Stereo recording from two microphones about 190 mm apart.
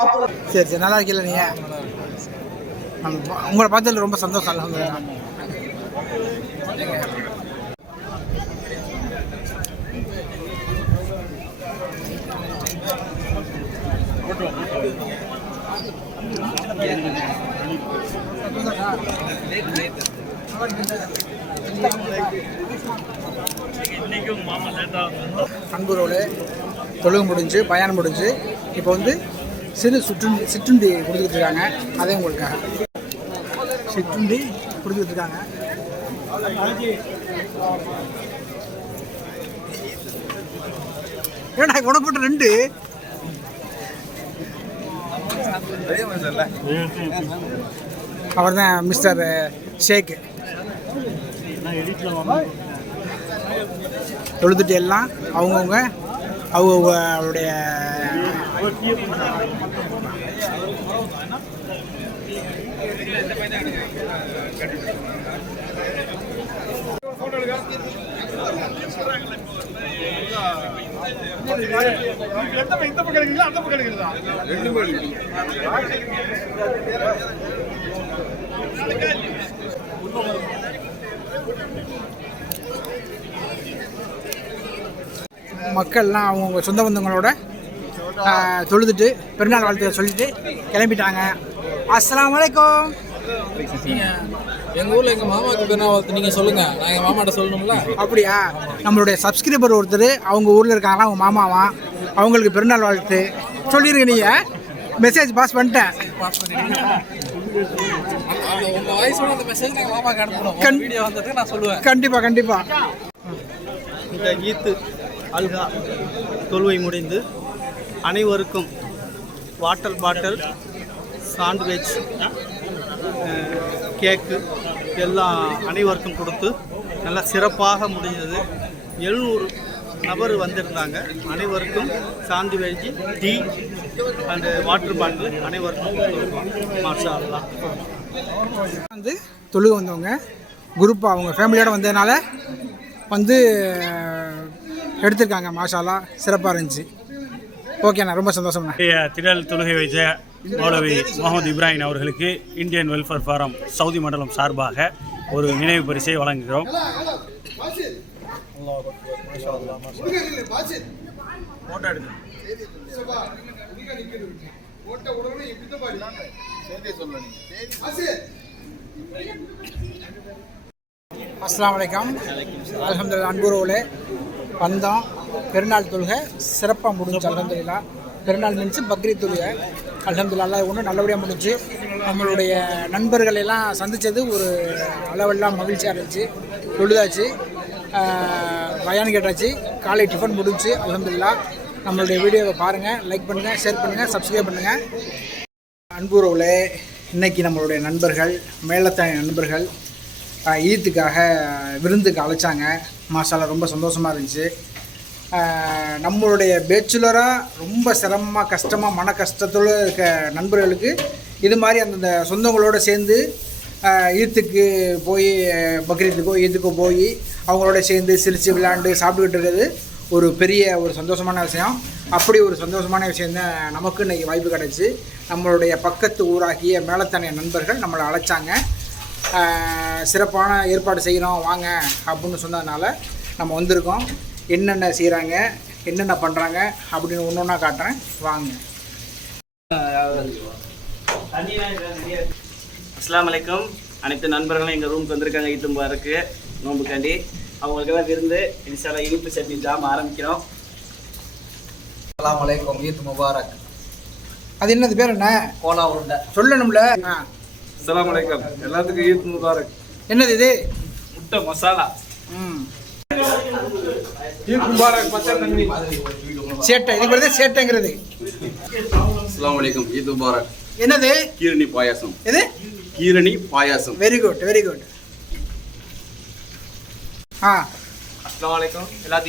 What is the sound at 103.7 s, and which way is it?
Speech, 15° left (ahead or behind).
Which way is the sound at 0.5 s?
20° right (ahead or behind).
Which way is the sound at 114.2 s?
Centre (ahead or behind).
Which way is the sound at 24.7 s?
5° right (ahead or behind).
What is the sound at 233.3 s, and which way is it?
Speech, centre (ahead or behind).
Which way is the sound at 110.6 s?
5° left (ahead or behind).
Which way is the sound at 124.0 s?
Centre (ahead or behind).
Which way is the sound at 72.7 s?
25° right (ahead or behind).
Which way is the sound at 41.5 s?
5° left (ahead or behind).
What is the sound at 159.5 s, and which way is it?
Speech, 35° left (ahead or behind).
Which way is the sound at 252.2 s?
Centre (ahead or behind).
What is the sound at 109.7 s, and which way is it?
Speech, 20° left (ahead or behind).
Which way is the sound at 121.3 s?
Centre (ahead or behind).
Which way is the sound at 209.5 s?
Centre (ahead or behind).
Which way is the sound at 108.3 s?
60° left (ahead or behind).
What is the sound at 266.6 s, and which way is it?
A man's voice, 5° left (ahead or behind).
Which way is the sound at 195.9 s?
5° right (ahead or behind).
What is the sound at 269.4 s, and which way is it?
A man's voice, centre (ahead or behind).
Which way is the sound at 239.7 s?
50° left (ahead or behind).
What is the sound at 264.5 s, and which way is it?
A man's voice, centre (ahead or behind).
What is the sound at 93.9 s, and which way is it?
Speech, 50° left (ahead or behind).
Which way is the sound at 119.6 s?
Centre (ahead or behind).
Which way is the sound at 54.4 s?
5° right (ahead or behind).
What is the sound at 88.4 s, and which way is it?
A man's voice, 5° left (ahead or behind).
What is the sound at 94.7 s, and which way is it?
A man's voice, 40° left (ahead or behind).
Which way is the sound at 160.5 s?
55° left (ahead or behind).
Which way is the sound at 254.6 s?
5° right (ahead or behind).